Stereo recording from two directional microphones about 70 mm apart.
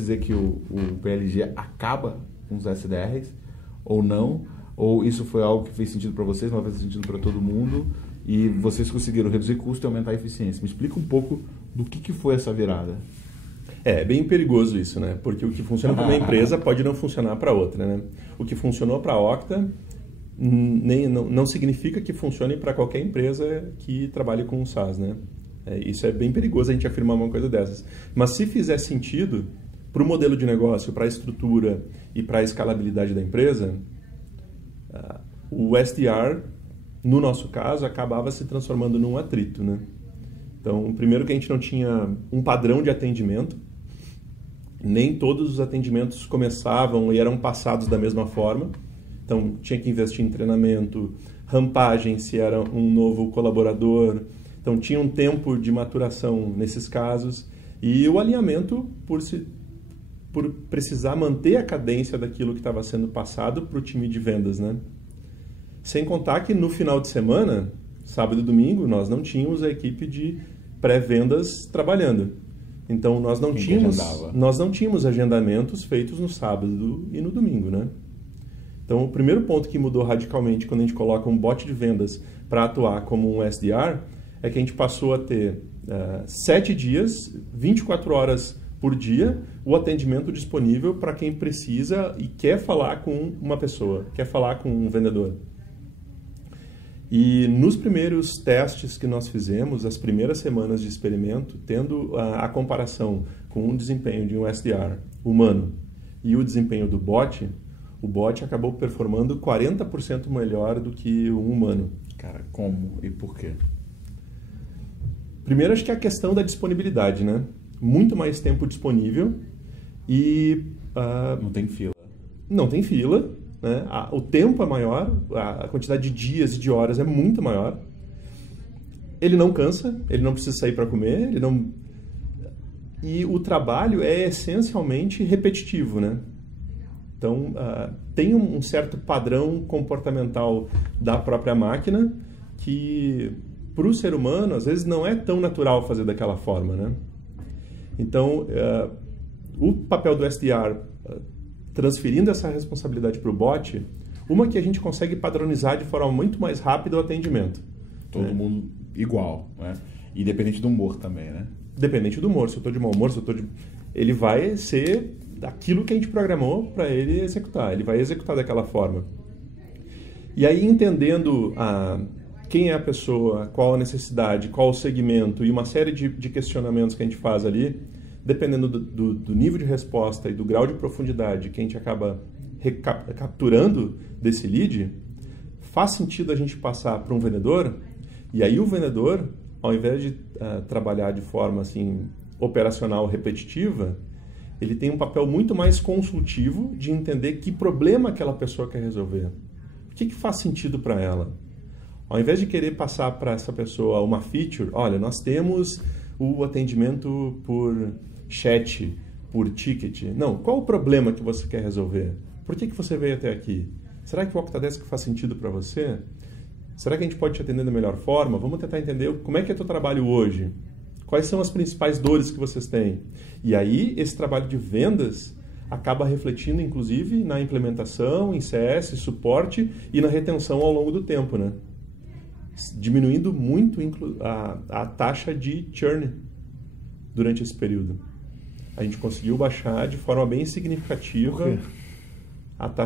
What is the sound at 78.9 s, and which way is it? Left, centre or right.
Speech, right.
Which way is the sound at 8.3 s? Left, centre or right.
Left.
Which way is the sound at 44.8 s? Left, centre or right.
Right.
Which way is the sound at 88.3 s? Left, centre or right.
Right.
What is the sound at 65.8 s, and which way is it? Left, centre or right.
A man's voice, right.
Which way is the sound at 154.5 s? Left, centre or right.
Right.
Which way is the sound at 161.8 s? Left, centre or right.
Right.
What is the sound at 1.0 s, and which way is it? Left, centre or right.
Speech, left.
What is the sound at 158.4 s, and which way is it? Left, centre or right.
A man's voice, left.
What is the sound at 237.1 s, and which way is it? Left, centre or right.
Speech, right.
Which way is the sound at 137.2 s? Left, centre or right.
Right.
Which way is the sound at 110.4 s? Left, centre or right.
Right.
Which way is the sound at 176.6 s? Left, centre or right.
Right.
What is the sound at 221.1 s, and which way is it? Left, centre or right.
Speech, right.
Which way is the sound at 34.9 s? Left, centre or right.
Right.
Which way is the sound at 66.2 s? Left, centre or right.
Right.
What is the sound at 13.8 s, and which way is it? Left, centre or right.
Speech, right.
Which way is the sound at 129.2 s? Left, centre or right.
Right.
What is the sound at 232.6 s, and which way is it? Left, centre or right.
Speech, right.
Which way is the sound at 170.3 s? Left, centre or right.
Right.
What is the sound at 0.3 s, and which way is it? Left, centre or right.
Speech, centre.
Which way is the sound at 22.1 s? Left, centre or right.
Right.